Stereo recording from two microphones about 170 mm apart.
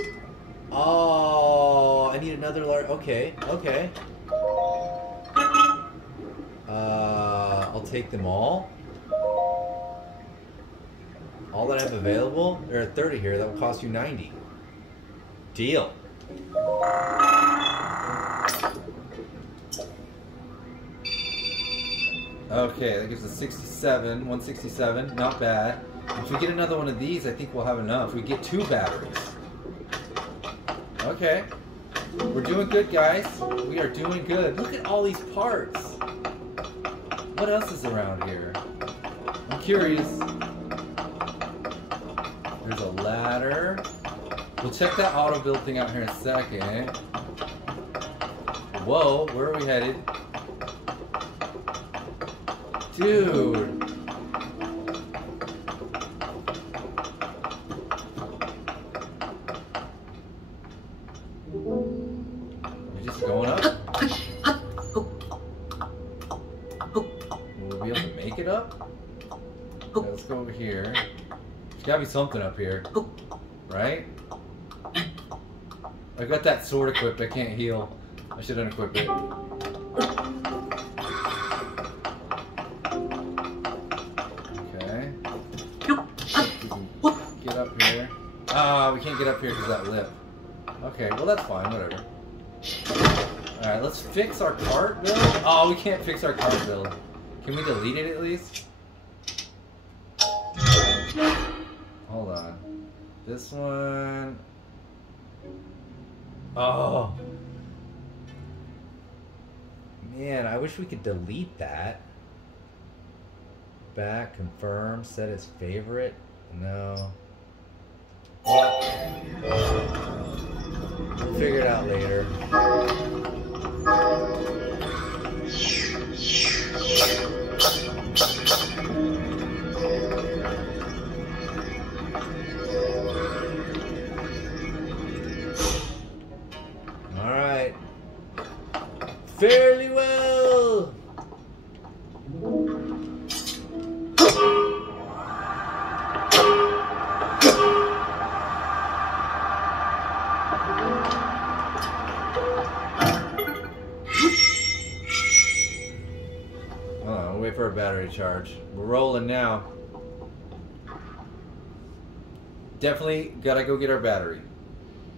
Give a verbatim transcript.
Oh, I need another large... Okay, okay. Uh, I'll take them all. All that I have available? There are thirty here. That will cost you ninety. Deal. Okay, that gives us sixty-seven. one sixty-seven. Not bad. If we get another one of these, I think we'll have enough. We get two batteries. Okay. We're doing good, guys. We are doing good. Look at all these parts. What else is around here? I'm curious. There's a ladder. We'll check that auto build thing out here in a second. Whoa, where are we headed? Dude. We're just going up? Will we be able to make it up? Okay, let's go over here. There's gotta be something up here. Right? I got that sword equipped. I can't heal. I should unequip it. Okay. Get up here. Ah, we can't get up here because of that lip. Okay, well that's fine. Whatever. Alright, let's fix our cart build. Oh, we can't fix our cart build. Can we delete it at least? Hold on. This one... Oh. Man, I wish we could delete that. Back, confirm, set as favorite. No. Well, we'll figure it out later. Alright. Fairly well. Oh, wait for a battery charge. We're rolling now. Definitely gotta go get our battery.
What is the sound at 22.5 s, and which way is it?
Speech, 30° left (ahead or behind).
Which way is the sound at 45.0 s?
35° left (ahead or behind).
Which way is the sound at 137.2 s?
50° left (ahead or behind).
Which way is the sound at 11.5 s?
45° left (ahead or behind).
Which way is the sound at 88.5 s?
35° left (ahead or behind).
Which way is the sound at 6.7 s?
45° left (ahead or behind).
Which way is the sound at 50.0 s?
Centre (ahead or behind).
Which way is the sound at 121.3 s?
50° left (ahead or behind).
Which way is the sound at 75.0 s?
Centre (ahead or behind).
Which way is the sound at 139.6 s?
50° left (ahead or behind).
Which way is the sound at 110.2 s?
45° left (ahead or behind).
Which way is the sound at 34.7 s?
35° left (ahead or behind).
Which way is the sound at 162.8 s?
35° left (ahead or behind).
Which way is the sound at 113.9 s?
50° left (ahead or behind).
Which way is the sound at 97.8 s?
30° left (ahead or behind).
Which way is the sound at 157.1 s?
35° left (ahead or behind).